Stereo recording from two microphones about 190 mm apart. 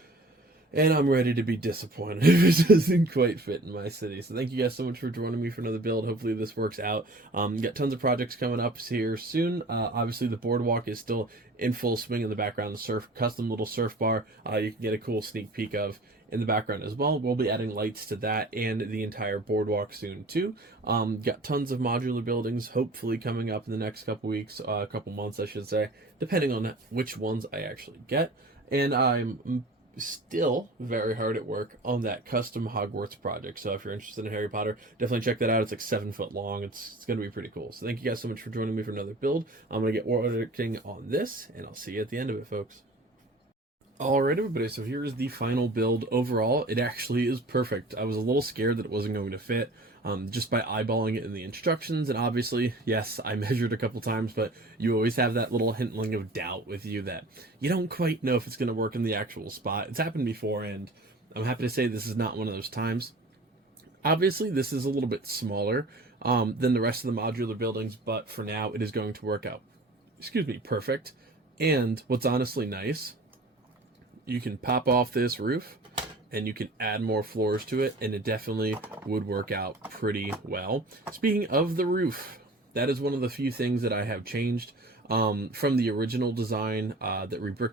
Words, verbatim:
And I'm ready to be disappointed if it doesn't quite fit in my city. So thank you guys so much for joining me for another build. Hopefully this works out. Um, got tons of projects coming up here soon. Uh, obviously the boardwalk is still in full swing in the background. The surf, custom little surf bar uh, you can get a cool sneak peek of in the background as well. We'll be adding lights to that and the entire boardwalk soon too. Um, got tons of modular buildings hopefully coming up in the next couple weeks, uh, a couple months I should say, depending on which ones I actually get. And I'm still very hard at work on that custom Hogwarts project, so if you're interested in Harry Potter, definitely check that out. It's like seven foot long. It's, it's going to be pretty cool. So thank you guys so much for joining me for another build. I'm going to get working on this, and I'll see you at the end of it, folks. Alright everybody, so here's the final build. Overall, it actually is perfect. I was a little scared that it wasn't going to fit, um, just by eyeballing it in the instructions, and obviously, yes, I measured a couple times, but you always have that little hintling of doubt with you that you don't quite know if it's going to work in the actual spot. It's happened before, and I'm happy to say this is not one of those times. Obviously, this is a little bit smaller um, than the rest of the modular buildings, but for now, it is going to work out, excuse me, perfect. And what's honestly nice, you can pop off this roof and you can add more floors to it, and it definitely would work out pretty well. Speaking of the roof, that is one of the few things that I have changed um, from the original design uh, that Rebrick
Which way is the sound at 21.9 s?
50° right (ahead or behind).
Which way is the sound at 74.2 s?
55° right (ahead or behind).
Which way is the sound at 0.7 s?
50° right (ahead or behind).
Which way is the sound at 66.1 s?
50° right (ahead or behind).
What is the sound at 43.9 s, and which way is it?
Speech, 45° right (ahead or behind).